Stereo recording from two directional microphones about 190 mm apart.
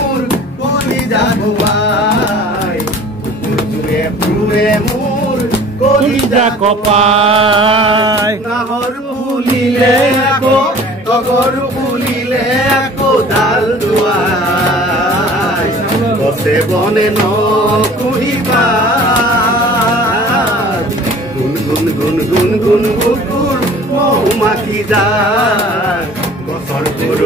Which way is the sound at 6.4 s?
35° right (ahead or behind).